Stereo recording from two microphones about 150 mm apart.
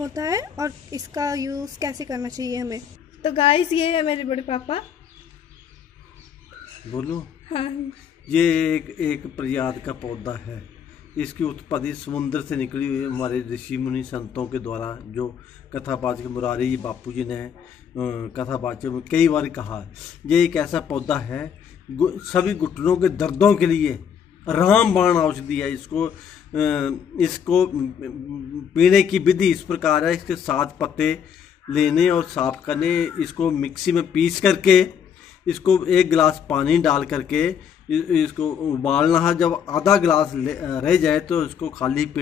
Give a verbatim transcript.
होता है और इसका यूज़ कैसे करना चाहिए हमें। तो गाइस ये है मेरे बड़े पापा। बोलो। हाँ। ये एक एक प्रजाति का पौधा है। इसकी उत्पत्ति समुद्र से निकली हुई हमारे ऋषि मुनि संतों के द्वारा, जो कथावाचक मुरारी बापू जी ने कथावाचक में कई बार कहा है। ये एक ऐसा पौधा है सभी घुटनों के दर्दों के लिए रामबाण औषधि है। इसको इसको पीने की विधि इस प्रकार है। इसके सात पत्ते लेने और साफ करने, इसको मिक्सी में पीस करके इसको एक गिलास पानी डाल करके इसको उबालना है। जब आधा गिलास रह जाए तो इसको खाली पेट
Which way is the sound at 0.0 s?
20° right (ahead or behind).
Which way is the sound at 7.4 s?
40° left (ahead or behind).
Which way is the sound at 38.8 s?
5° left (ahead or behind).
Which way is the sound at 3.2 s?
40° left (ahead or behind).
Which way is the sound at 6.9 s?
45° left (ahead or behind).